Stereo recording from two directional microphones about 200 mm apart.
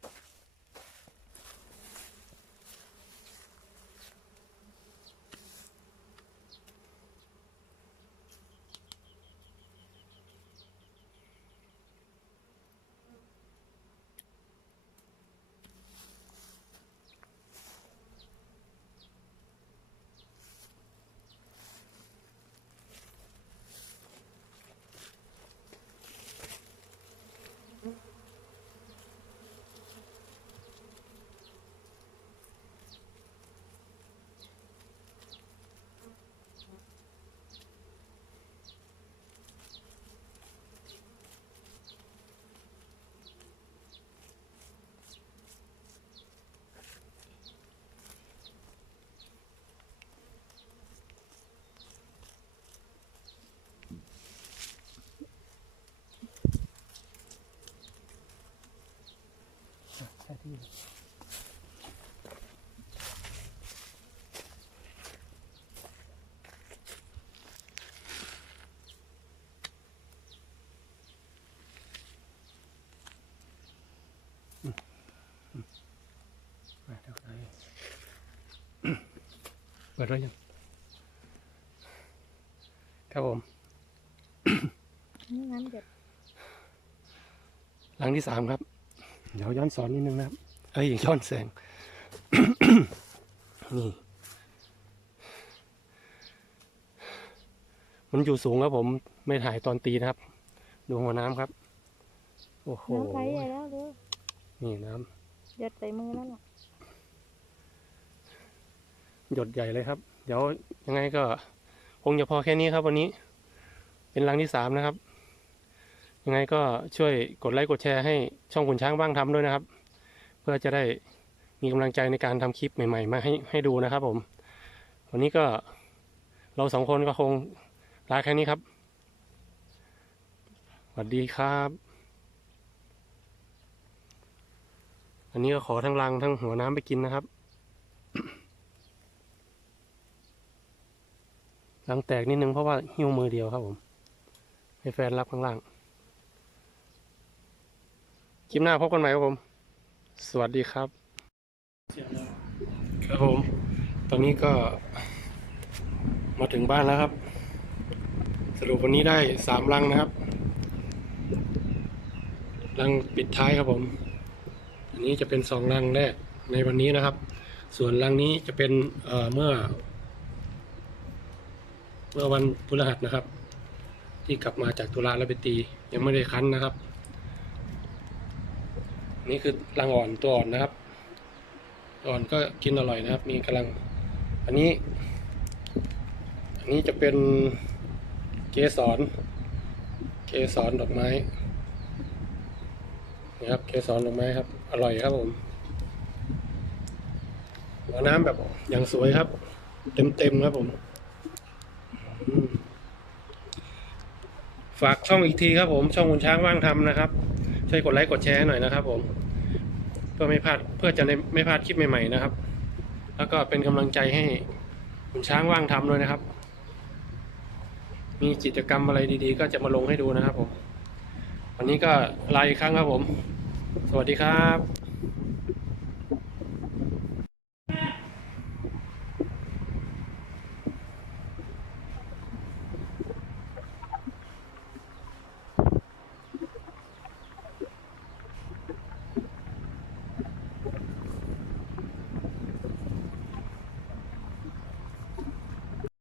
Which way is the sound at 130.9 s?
5° left (ahead or behind).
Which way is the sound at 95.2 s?
5° left (ahead or behind).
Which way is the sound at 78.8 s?
15° right (ahead or behind).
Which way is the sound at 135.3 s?
Centre (ahead or behind).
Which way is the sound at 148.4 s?
Centre (ahead or behind).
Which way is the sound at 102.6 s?
5° left (ahead or behind).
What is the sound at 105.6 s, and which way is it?
Speech, 5° right (ahead or behind).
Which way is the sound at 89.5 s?
10° right (ahead or behind).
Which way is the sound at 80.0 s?
50° left (ahead or behind).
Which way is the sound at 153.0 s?
5° left (ahead or behind).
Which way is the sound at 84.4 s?
5° left (ahead or behind).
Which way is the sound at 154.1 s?
5° left (ahead or behind).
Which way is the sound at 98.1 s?
Centre (ahead or behind).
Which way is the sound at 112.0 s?
Centre (ahead or behind).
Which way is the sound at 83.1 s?
5° left (ahead or behind).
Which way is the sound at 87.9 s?
Centre (ahead or behind).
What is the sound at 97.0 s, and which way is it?
Gasp, 5° left (ahead or behind).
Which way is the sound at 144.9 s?
5° left (ahead or behind).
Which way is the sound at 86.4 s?
5° left (ahead or behind).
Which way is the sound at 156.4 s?
10° left (ahead or behind).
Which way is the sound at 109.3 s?
5° left (ahead or behind).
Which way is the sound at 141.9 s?
5° left (ahead or behind).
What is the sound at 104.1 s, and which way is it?
Computer keyboard, 10° left (ahead or behind).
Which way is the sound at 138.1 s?
Centre (ahead or behind).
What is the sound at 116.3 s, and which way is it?
Speech, 5° left (ahead or behind).